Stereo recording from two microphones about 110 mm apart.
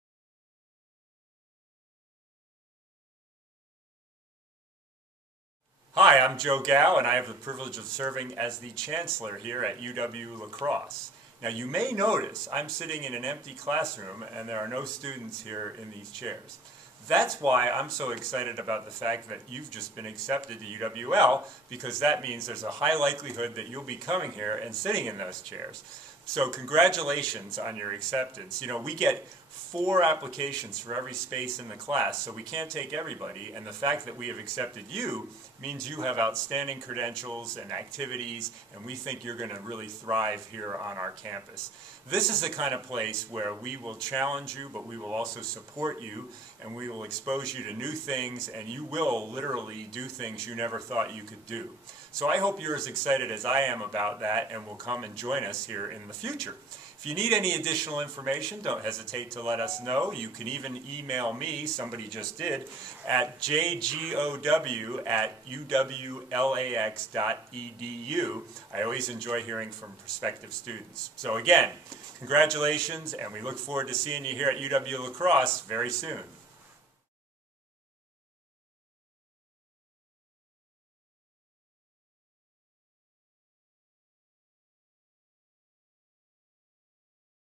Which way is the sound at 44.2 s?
30° right (ahead or behind).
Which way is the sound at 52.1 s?
25° right (ahead or behind).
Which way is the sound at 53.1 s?
25° right (ahead or behind).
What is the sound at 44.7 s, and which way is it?
Speech, 20° right (ahead or behind).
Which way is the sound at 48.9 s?
25° right (ahead or behind).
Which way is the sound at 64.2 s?
25° right (ahead or behind).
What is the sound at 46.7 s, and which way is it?
Speech, 25° right (ahead or behind).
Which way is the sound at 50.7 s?
25° right (ahead or behind).